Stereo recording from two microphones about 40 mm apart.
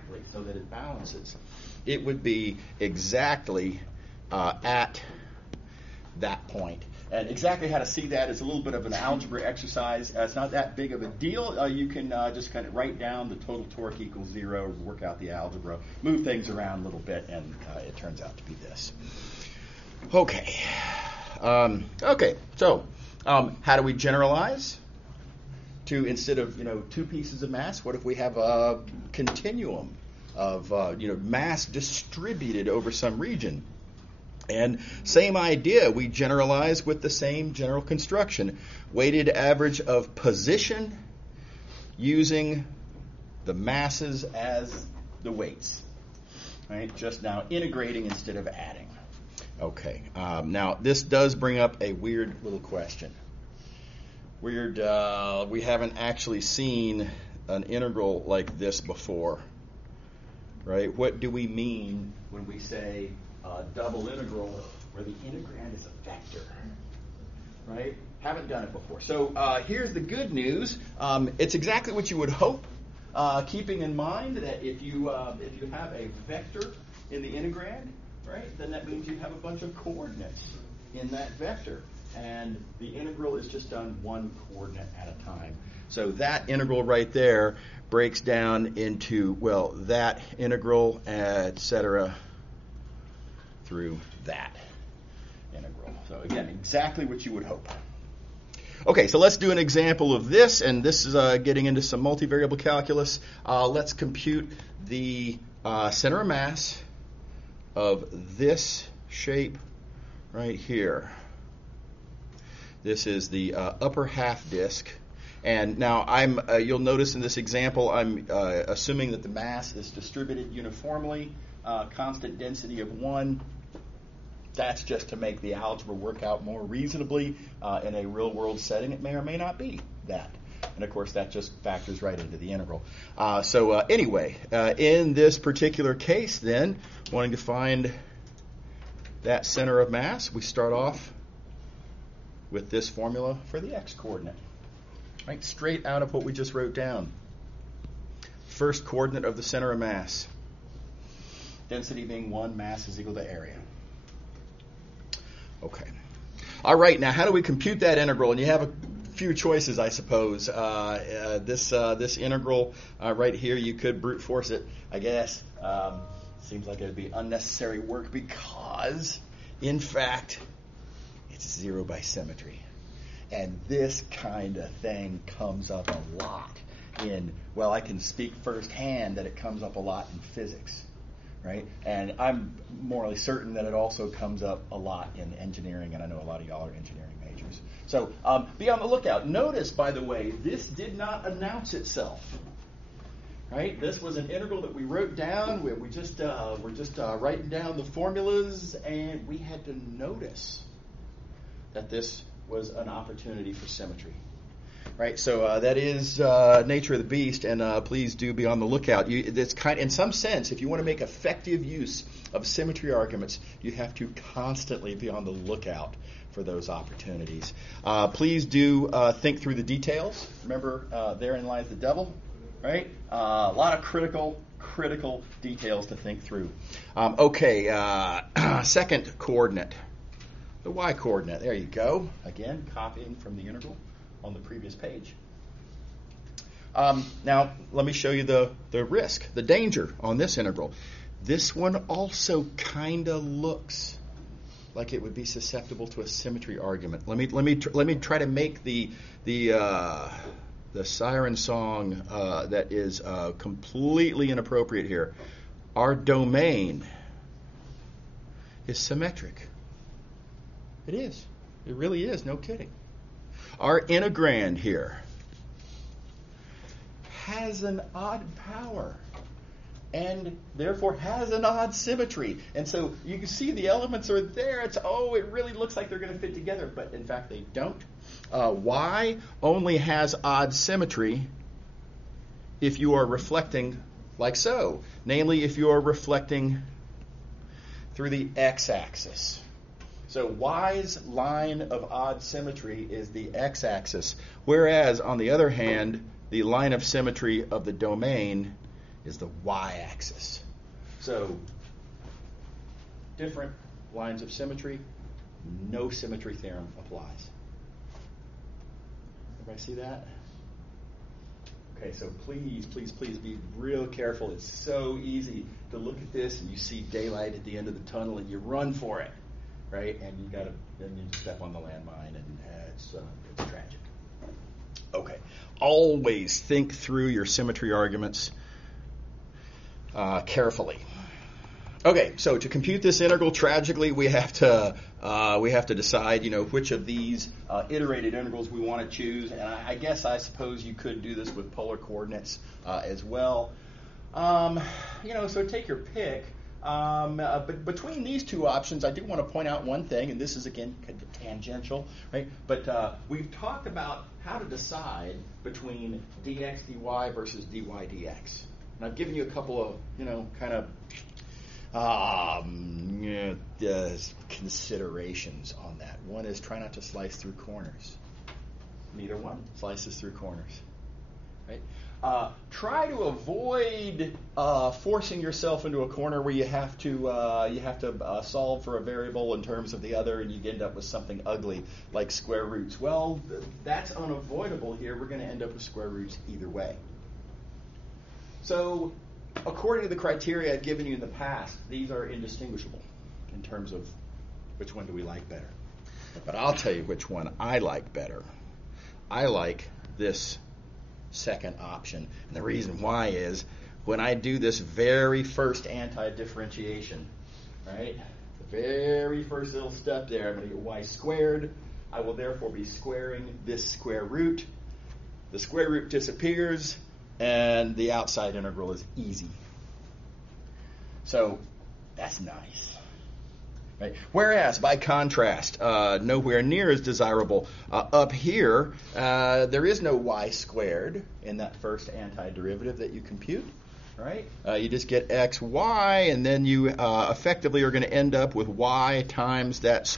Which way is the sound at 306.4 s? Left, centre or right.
Centre.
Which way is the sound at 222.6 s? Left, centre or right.
Right.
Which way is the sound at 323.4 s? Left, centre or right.
Left.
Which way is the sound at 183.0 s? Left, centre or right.
Right.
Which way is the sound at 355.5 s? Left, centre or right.
Left.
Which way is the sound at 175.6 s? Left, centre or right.
Right.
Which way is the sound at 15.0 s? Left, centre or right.
Right.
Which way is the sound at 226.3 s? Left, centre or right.
Centre.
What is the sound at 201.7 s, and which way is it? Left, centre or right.
A man's voice, centre.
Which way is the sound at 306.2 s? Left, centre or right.
Centre.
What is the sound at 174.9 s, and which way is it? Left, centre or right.
Speech, centre.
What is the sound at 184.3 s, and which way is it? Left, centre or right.
Speech, right.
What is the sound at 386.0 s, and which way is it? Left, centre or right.
A man's voice, centre.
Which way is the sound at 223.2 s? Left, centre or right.
Centre.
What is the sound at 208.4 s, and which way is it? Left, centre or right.
Speech, centre.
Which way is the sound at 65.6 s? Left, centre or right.
Left.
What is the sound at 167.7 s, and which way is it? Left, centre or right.
A man's voice, centre.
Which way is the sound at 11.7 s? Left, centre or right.
Centre.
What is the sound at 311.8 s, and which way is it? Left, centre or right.
A man's voice, left.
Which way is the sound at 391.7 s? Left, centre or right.
Left.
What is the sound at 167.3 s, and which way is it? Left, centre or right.
Speech, centre.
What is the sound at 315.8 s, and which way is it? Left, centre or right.
A man's voice, centre.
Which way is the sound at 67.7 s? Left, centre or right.
Left.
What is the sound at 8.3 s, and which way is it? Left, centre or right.
Speech, centre.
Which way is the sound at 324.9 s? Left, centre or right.
Centre.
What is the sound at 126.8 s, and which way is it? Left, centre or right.
Speech, right.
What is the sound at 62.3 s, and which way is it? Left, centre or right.
Speech, centre.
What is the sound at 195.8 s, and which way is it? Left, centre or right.
A man's voice, left.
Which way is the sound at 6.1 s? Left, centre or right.
Centre.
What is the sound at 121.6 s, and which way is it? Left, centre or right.
Speech, right.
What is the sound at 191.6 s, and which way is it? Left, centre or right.
Speech, left.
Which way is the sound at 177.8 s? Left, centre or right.
Right.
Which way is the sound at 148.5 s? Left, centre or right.
Centre.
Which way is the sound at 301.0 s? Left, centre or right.
Centre.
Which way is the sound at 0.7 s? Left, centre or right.
Centre.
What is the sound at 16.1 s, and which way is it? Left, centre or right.
A man's voice, right.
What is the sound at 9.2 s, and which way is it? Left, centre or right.
A man's voice, right.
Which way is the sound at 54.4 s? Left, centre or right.
Centre.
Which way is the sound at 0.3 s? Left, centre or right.
Left.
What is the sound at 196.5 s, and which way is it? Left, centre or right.
Speech, centre.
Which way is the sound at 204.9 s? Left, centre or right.
Centre.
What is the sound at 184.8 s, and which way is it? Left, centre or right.
A man's voice, centre.